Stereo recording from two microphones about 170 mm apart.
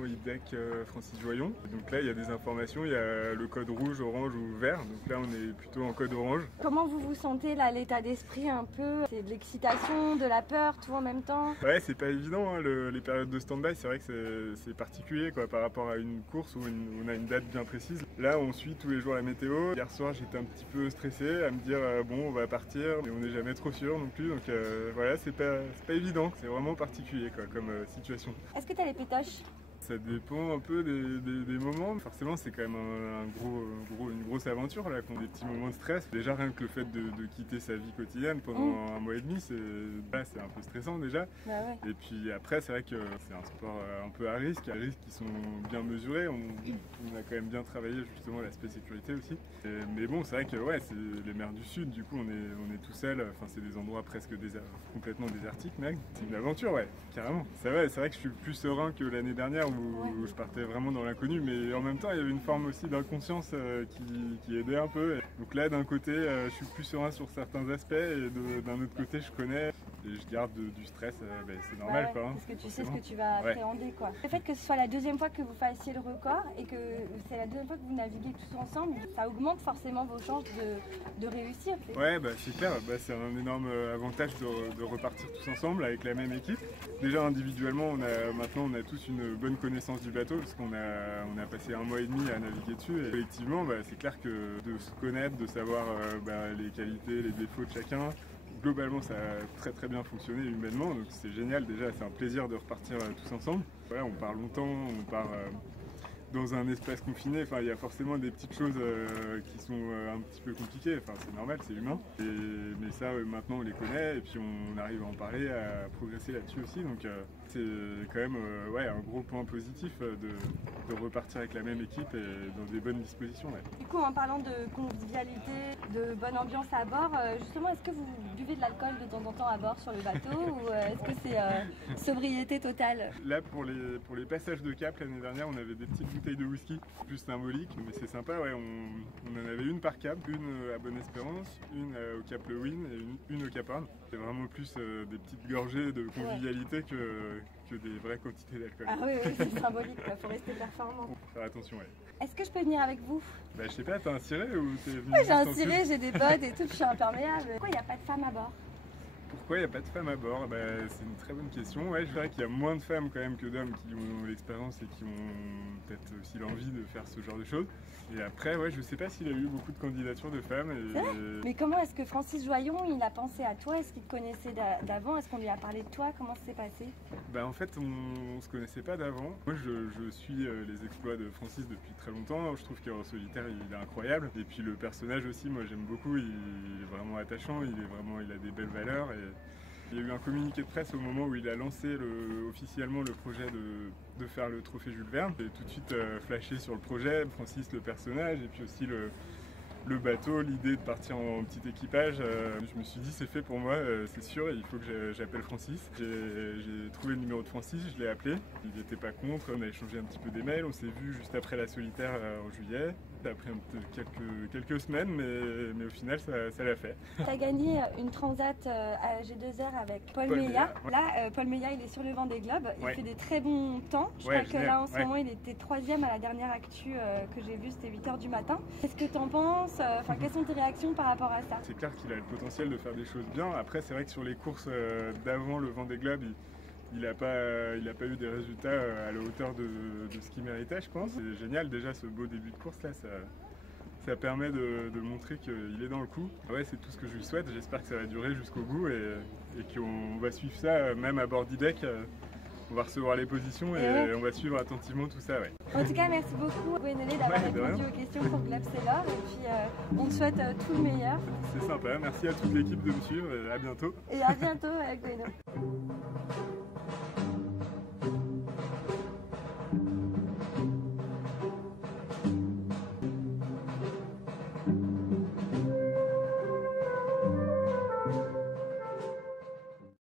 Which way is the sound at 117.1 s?
Centre (ahead or behind).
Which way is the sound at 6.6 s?
30° right (ahead or behind).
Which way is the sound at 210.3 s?
Centre (ahead or behind).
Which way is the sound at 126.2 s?
35° right (ahead or behind).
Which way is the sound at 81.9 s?
Centre (ahead or behind).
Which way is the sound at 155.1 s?
30° right (ahead or behind).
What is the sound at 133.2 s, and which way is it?
Speech, 5° right (ahead or behind).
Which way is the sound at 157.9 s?
35° right (ahead or behind).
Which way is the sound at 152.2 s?
30° right (ahead or behind).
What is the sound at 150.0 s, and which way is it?
Speech, centre (ahead or behind).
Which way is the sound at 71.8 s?
5° right (ahead or behind).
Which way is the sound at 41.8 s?
Centre (ahead or behind).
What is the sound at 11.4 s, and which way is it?
Speech, centre (ahead or behind).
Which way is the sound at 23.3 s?
Centre (ahead or behind).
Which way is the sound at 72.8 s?
35° right (ahead or behind).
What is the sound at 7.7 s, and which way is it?
A woman's voice, 15° right (ahead or behind).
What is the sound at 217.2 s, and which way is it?
A woman's voice, 30° right (ahead or behind).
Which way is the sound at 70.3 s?
5° right (ahead or behind).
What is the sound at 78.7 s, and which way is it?
Speech, 35° right (ahead or behind).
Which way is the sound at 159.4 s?
Centre (ahead or behind).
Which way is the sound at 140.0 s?
Centre (ahead or behind).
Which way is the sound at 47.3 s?
Centre (ahead or behind).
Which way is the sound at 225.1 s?
40° right (ahead or behind).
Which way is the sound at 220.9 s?
40° right (ahead or behind).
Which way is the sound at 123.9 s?
35° right (ahead or behind).